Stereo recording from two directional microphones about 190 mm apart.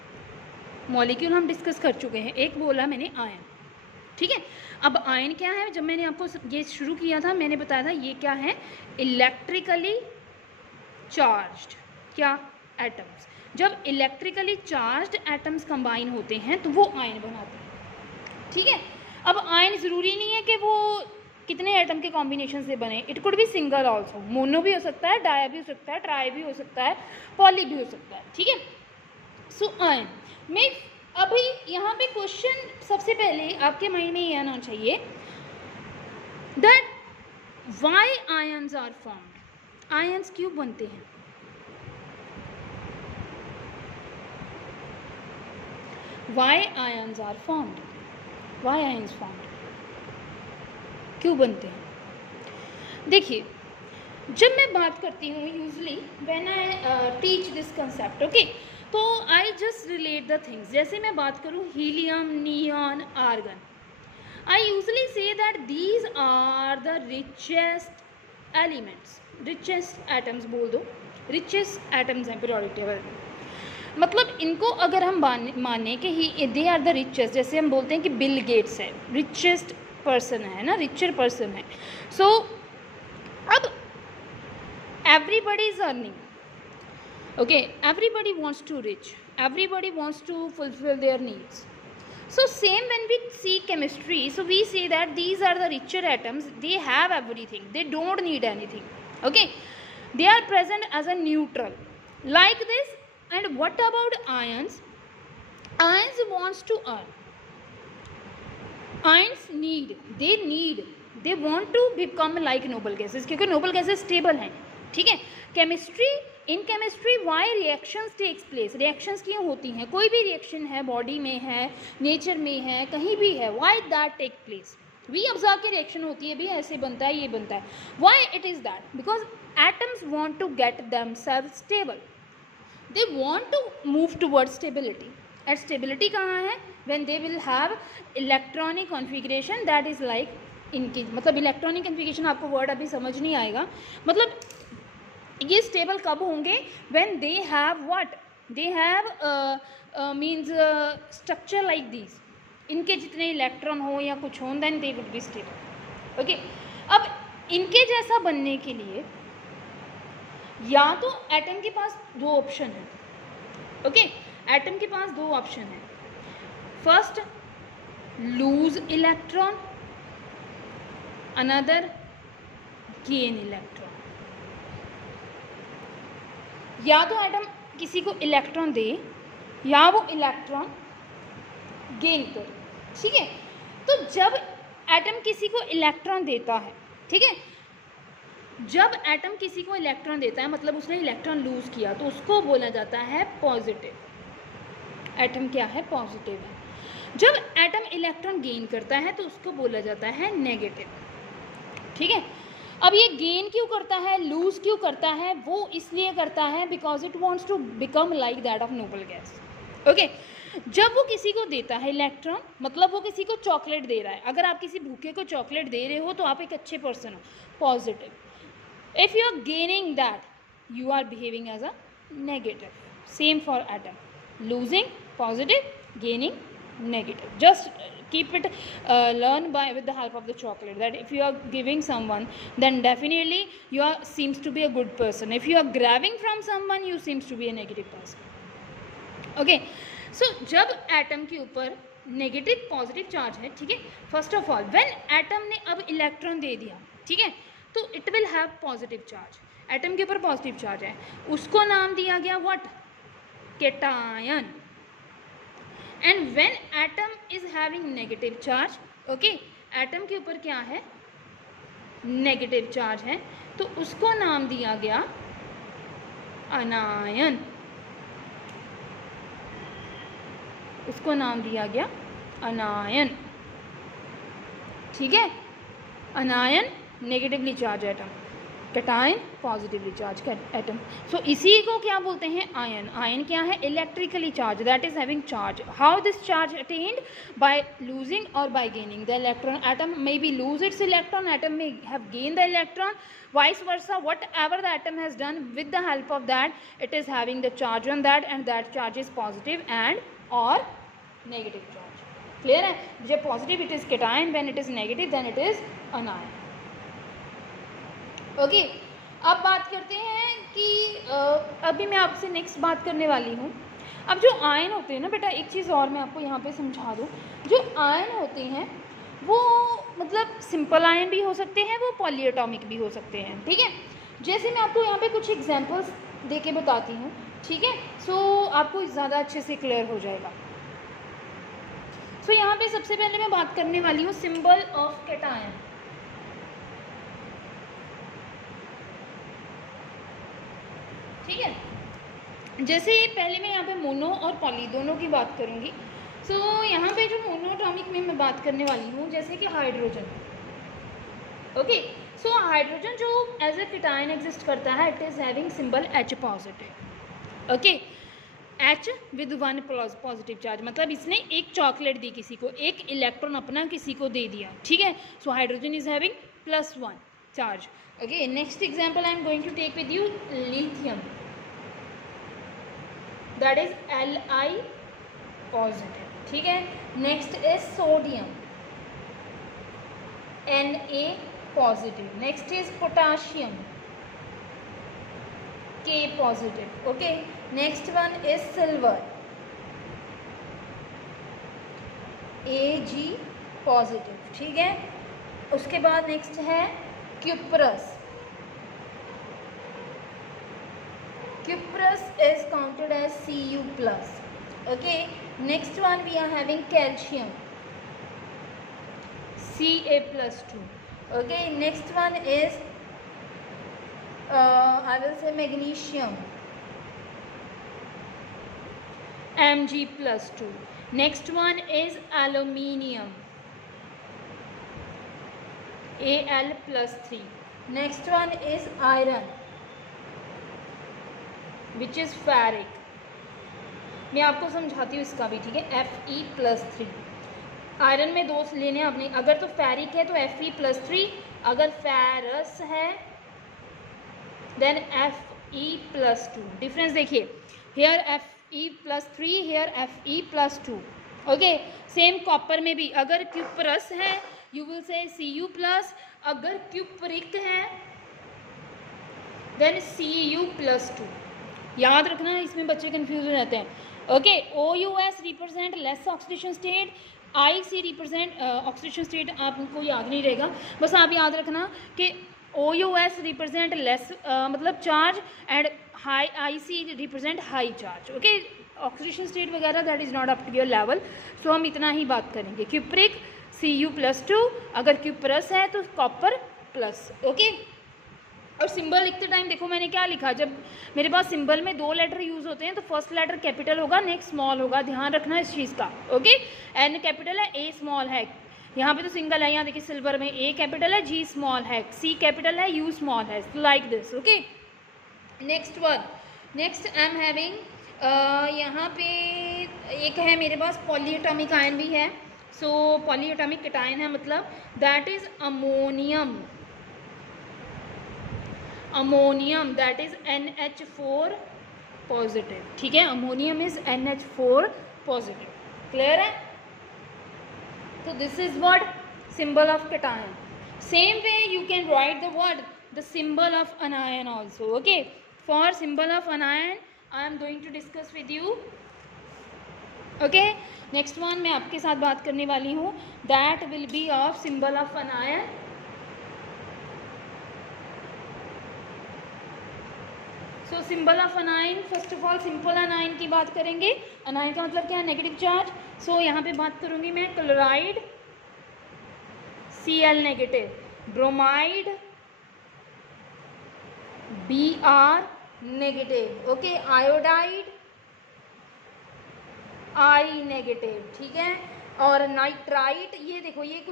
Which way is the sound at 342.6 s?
40° left (ahead or behind).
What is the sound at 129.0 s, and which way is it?
A woman's voice, 10° left (ahead or behind).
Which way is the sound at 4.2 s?
50° left (ahead or behind).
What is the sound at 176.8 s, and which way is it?
A woman's voice, 25° left (ahead or behind).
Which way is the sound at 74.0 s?
Centre (ahead or behind).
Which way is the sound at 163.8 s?
65° left (ahead or behind).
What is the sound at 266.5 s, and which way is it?
A woman's voice, 60° left (ahead or behind).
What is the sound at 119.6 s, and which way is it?
A woman's voice, 15° left (ahead or behind).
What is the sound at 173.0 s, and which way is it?
A woman's voice, 60° left (ahead or behind).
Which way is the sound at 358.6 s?
45° left (ahead or behind).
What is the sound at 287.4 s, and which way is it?
A woman's voice, 5° left (ahead or behind).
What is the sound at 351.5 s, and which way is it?
A woman's voice, 60° left (ahead or behind).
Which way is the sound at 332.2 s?
15° left (ahead or behind).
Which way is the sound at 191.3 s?
65° left (ahead or behind).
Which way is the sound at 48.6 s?
25° left (ahead or behind).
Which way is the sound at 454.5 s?
30° left (ahead or behind).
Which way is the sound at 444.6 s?
60° left (ahead or behind).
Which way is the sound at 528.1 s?
30° left (ahead or behind).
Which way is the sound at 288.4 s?
25° left (ahead or behind).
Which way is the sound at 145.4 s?
25° left (ahead or behind).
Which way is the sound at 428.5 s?
50° left (ahead or behind).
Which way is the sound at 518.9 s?
65° left (ahead or behind).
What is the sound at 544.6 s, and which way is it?
A woman's voice, 60° left (ahead or behind).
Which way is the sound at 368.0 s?
50° left (ahead or behind).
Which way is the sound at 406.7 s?
55° left (ahead or behind).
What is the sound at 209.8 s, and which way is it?
A woman's voice, 40° left (ahead or behind).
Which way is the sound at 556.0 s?
45° left (ahead or behind).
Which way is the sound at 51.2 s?
40° left (ahead or behind).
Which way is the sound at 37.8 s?
60° left (ahead or behind).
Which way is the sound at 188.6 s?
60° left (ahead or behind).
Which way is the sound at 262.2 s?
60° left (ahead or behind).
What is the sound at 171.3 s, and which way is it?
A woman's voice, 65° left (ahead or behind).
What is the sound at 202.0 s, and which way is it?
A woman's voice, 30° left (ahead or behind).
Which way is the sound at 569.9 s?
60° left (ahead or behind).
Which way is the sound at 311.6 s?
10° left (ahead or behind).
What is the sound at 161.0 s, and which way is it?
A woman's voice, 30° left (ahead or behind).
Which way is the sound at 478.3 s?
10° left (ahead or behind).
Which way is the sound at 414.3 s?
50° left (ahead or behind).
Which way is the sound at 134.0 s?
35° left (ahead or behind).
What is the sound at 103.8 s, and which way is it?
A woman's voice, 35° left (ahead or behind).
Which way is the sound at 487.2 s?
30° left (ahead or behind).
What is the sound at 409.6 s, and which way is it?
A woman's voice, 60° left (ahead or behind).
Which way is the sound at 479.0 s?
25° left (ahead or behind).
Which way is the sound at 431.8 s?
60° left (ahead or behind).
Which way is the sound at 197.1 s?
35° left (ahead or behind).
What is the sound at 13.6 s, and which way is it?
A woman's voice, 55° left (ahead or behind).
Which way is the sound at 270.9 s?
5° left (ahead or behind).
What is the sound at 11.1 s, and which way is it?
A woman's voice, 60° left (ahead or behind).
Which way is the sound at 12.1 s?
60° left (ahead or behind).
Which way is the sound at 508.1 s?
45° left (ahead or behind).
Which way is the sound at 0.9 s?
60° left (ahead or behind).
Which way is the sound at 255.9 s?
60° left (ahead or behind).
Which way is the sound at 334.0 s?
55° left (ahead or behind).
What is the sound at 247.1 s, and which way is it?
A woman's voice, 50° left (ahead or behind).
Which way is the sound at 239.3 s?
40° left (ahead or behind).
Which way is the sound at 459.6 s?
65° left (ahead or behind).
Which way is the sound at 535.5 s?
50° left (ahead or behind).